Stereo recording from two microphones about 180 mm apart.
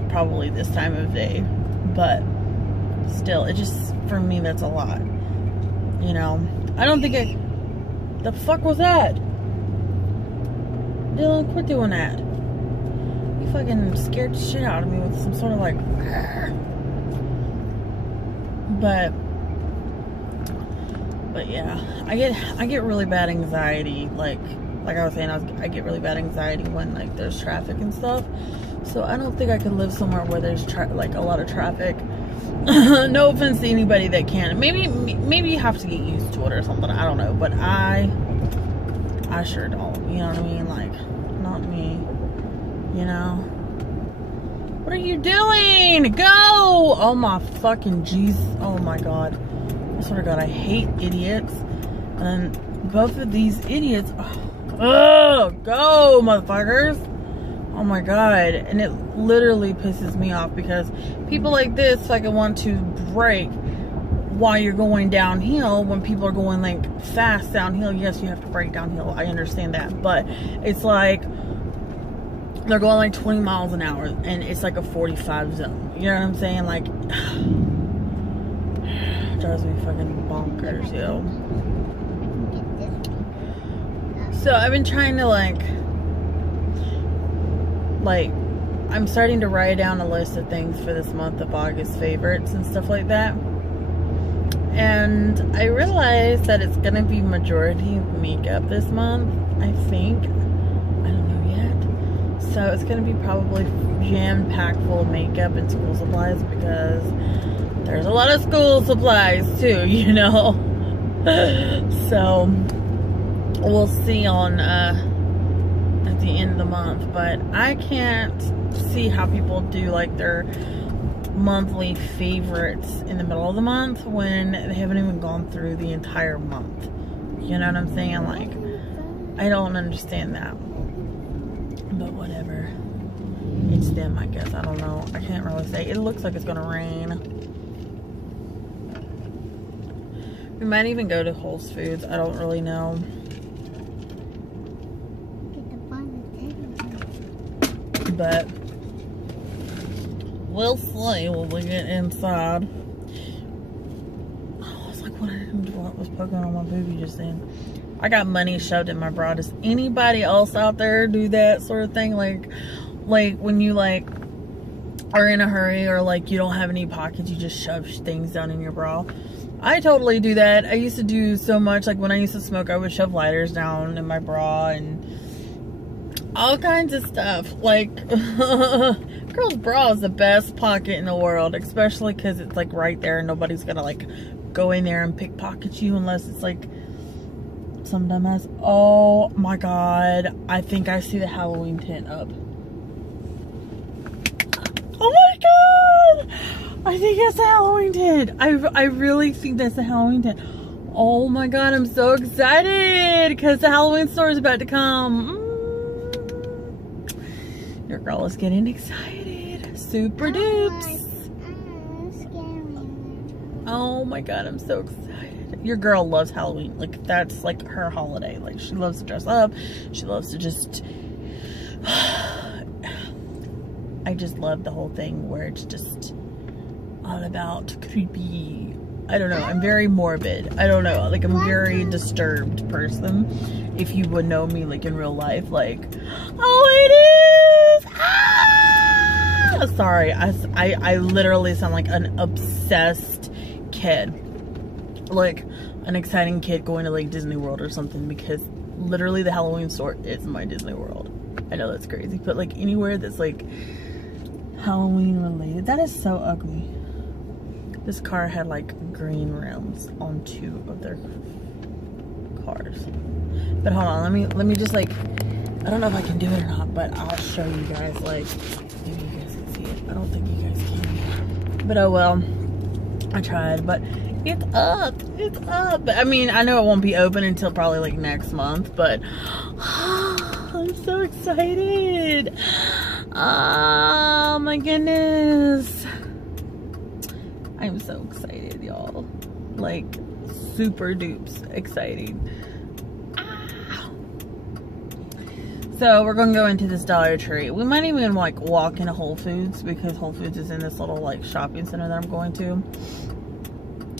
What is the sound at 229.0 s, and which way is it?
Speech, 5° right (ahead or behind).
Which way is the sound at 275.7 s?
5° right (ahead or behind).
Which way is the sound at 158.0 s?
5° right (ahead or behind).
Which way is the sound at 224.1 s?
45° right (ahead or behind).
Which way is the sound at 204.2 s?
10° right (ahead or behind).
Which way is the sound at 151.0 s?
5° right (ahead or behind).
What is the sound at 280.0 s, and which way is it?
Gasp, 15° right (ahead or behind).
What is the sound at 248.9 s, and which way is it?
Speech, 10° right (ahead or behind).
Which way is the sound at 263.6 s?
5° right (ahead or behind).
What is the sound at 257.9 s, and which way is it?
Speech, 5° right (ahead or behind).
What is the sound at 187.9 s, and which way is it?
Speech, 45° right (ahead or behind).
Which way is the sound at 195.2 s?
45° right (ahead or behind).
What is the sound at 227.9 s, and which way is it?
Speech, 45° right (ahead or behind).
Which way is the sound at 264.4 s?
20° right (ahead or behind).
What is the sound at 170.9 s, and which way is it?
Speech, centre (ahead or behind).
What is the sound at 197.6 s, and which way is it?
Speech, 20° right (ahead or behind).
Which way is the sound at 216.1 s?
5° right (ahead or behind).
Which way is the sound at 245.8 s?
10° right (ahead or behind).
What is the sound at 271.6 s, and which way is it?
Speech, 15° right (ahead or behind).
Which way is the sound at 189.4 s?
5° right (ahead or behind).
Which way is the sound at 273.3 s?
10° right (ahead or behind).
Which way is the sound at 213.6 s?
10° right (ahead or behind).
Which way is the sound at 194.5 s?
5° right (ahead or behind).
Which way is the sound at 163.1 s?
5° right (ahead or behind).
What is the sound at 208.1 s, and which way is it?
Speech, 10° right (ahead or behind).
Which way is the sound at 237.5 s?
50° right (ahead or behind).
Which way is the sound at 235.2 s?
10° right (ahead or behind).